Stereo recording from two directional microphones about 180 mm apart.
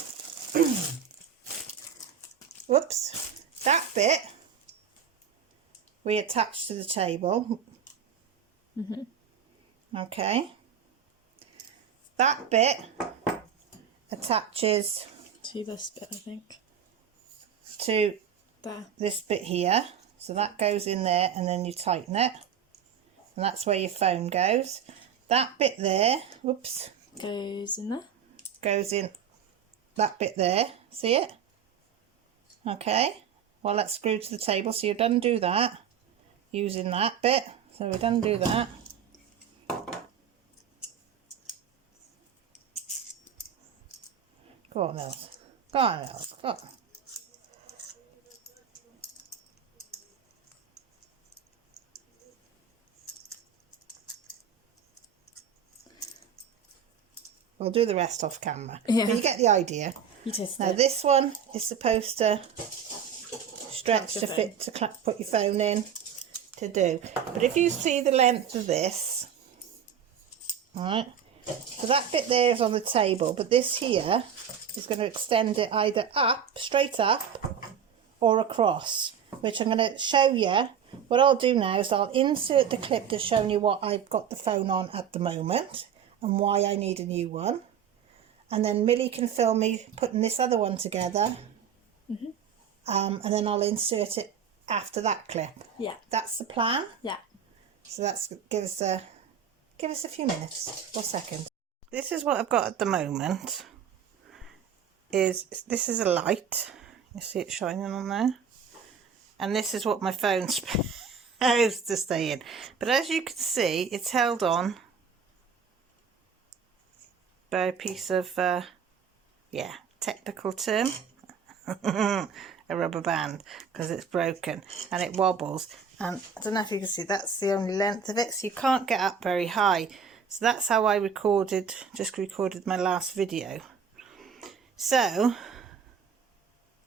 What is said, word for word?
Whoops, that bit we attach to the table. Mm-hmm. Okay, that bit attaches to this bit, I think, to there. This bit here, so that goes in there, and then you tighten it, and that's where your phone goes. That bit there, whoops, goes in there, goes in that bit there, see it? Okay, well, let's screw to the table, so you'd undo that using that bit, so we'd undo that. Go on, Nels. Go on, Nels. Go on. We'll do the rest off camera. Yeah. But you get the idea. You just now, it. This one is supposed to stretch to fit to put your phone in to do. But if you see the length of this, alright, so that bit there is on the table, but this here is going to extend it either up, straight up, or across, which I'm going to show you. What I'll do now is I'll insert the clip to show you what I've got the phone on at the moment and why I need a new one. And then Millie can film me putting this other one together. Mm-hmm. um, and then I'll insert it after that clip. Yeah. That's the plan? Yeah. So that's give us a give us a few minutes or seconds. This is what I've got at the moment. Is this is a light. You see it shining on there? And this is what my phone's supposed to stay in. But as you can see, it's held on by a piece of, uh, yeah, technical term, a rubber band, because it's broken and it wobbles. And I don't know if you can see, that's the only length of it, so you can't get up very high. So that's how I recorded, just recorded my last video. So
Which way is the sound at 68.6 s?
35° right (ahead or behind).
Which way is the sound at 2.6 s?
35° right (ahead or behind).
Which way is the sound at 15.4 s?
25° left (ahead or behind).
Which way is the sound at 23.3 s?
35° right (ahead or behind).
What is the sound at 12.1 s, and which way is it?
Speech, 40° right (ahead or behind).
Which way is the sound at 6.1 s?
30° right (ahead or behind).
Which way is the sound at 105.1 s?
5° right (ahead or behind).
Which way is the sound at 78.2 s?
25° right (ahead or behind).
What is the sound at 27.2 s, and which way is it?
Speech, 25° left (ahead or behind).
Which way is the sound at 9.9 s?
30° right (ahead or behind).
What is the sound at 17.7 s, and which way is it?
Speech, 35° right (ahead or behind).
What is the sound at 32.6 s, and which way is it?
Speech, 35° right (ahead or behind).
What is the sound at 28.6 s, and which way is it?
Speech, 35° right (ahead or behind).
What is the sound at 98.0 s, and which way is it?
Speech, 40° right (ahead or behind).